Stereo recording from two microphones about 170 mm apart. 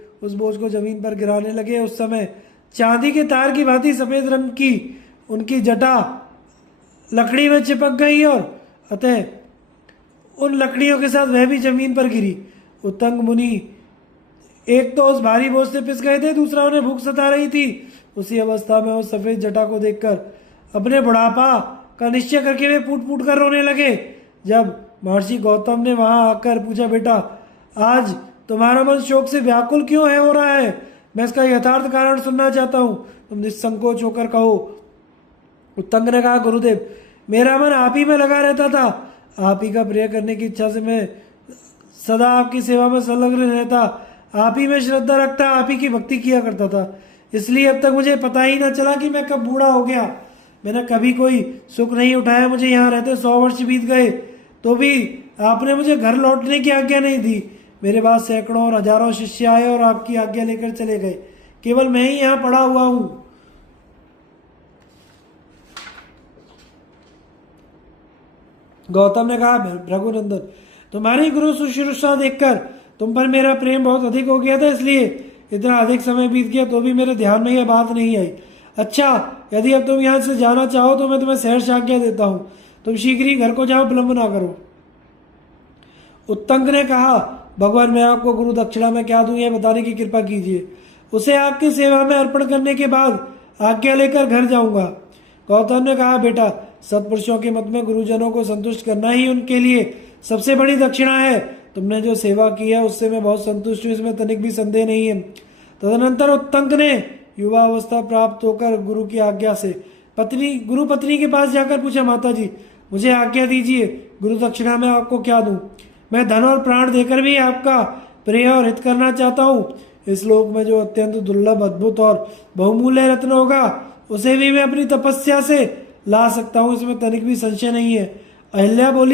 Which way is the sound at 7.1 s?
55° left (ahead or behind).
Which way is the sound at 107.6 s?
45° left (ahead or behind).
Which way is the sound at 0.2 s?
50° left (ahead or behind).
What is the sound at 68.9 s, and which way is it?
Speech, 35° left (ahead or behind).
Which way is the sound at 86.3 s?
40° left (ahead or behind).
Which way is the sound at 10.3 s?
55° left (ahead or behind).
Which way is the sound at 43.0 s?
55° left (ahead or behind).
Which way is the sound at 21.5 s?
55° left (ahead or behind).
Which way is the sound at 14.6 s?
50° left (ahead or behind).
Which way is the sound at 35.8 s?
55° left (ahead or behind).